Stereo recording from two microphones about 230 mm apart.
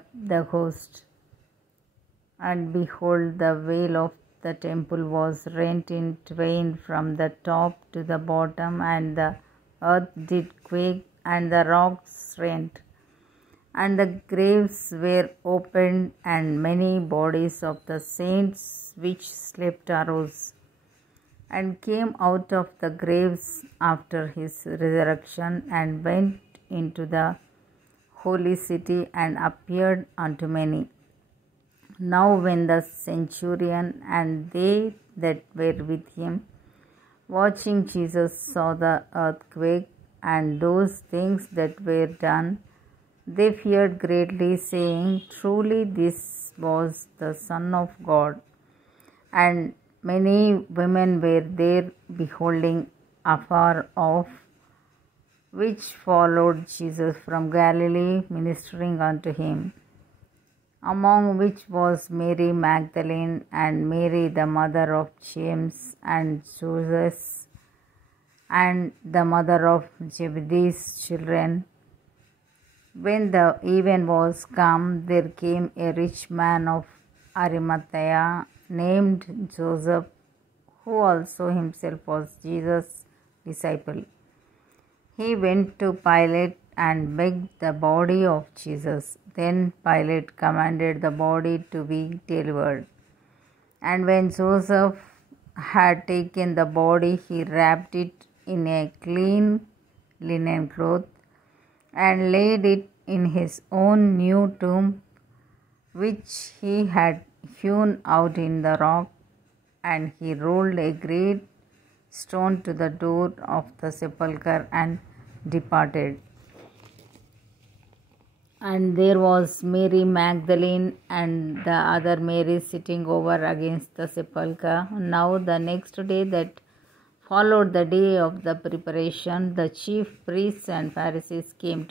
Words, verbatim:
the host. And behold, the veil of the temple was rent in twain from the top to the bottom, and the earth did quake, and the rocks rent, and the graves were opened, and many bodies of the saints which slept arose, and came out of the graves after his resurrection, and went into the holy city, and appeared unto many. Now when the centurion and they that were with him, watching Jesus, saw the earthquake and those things that were done, they feared greatly, saying, Truly this was the Son of God. And many women were there beholding afar off, which followed Jesus from Galilee, ministering unto him, among which was Mary Magdalene, and Mary the mother of James, and Joseph, and the mother of Zebedee's children. When the even was come, there came a rich man of Arimathea, named Joseph, who also himself was Jesus' disciple. He went to Pilate and begged the body of Jesus. Then Pilate commanded the body to be delivered. And when Joseph had taken the body, he wrapped it in a clean linen cloth, and laid it in his own new tomb, which he had hewn out in the rock. And he rolled a great stone to the door of the sepulchre, and departed. And there was Mary Magdalene and the other Mary sitting over against the sepulchre. Now the next day that followed the day of the preparation, the chief priests and Pharisees came to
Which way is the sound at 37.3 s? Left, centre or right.
Centre.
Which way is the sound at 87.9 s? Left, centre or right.
Centre.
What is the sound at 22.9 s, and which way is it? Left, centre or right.
A woman's voice, centre.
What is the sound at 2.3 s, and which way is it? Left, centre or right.
A woman's voice, centre.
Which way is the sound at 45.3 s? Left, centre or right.
Centre.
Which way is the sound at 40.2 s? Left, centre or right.
Centre.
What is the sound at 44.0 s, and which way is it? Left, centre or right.
A woman's voice, centre.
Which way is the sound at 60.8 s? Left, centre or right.
Centre.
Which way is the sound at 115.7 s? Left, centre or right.
Centre.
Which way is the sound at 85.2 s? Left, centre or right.
Centre.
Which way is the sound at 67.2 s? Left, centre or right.
Centre.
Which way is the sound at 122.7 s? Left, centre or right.
Centre.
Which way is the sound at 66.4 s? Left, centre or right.
Centre.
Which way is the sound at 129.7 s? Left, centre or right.
Left.